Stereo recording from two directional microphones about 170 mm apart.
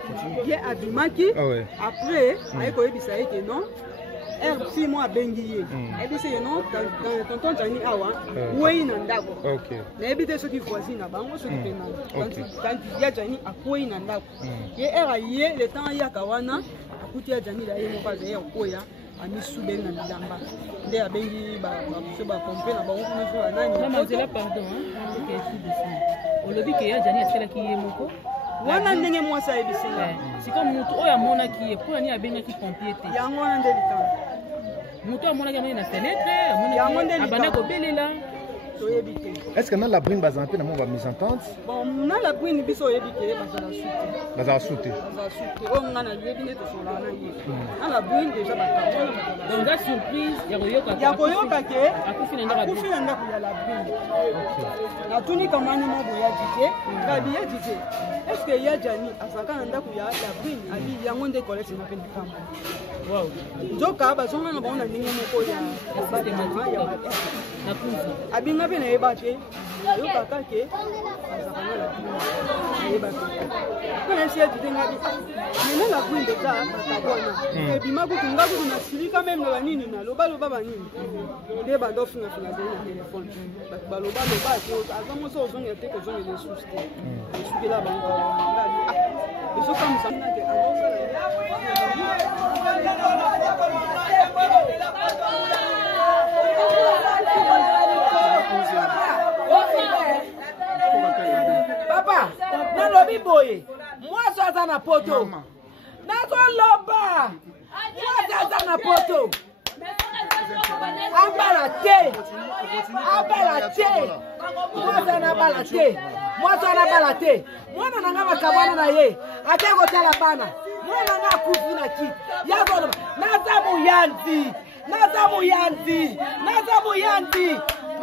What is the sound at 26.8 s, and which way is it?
Speech, 65° left (ahead or behind).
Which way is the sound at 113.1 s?
10° right (ahead or behind).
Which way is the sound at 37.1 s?
65° left (ahead or behind).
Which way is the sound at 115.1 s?
30° right (ahead or behind).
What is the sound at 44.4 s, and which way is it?
Speech, 80° right.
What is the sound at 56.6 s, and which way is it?
Speech, 5° left (ahead or behind).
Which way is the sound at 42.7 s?
10° right (ahead or behind).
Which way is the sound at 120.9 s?
10° right (ahead or behind).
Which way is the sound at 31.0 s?
65° left (ahead or behind).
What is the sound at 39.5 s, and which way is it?
Speech, 65° right (ahead or behind).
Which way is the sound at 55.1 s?
15° right (ahead or behind).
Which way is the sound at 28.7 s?
5° right (ahead or behind).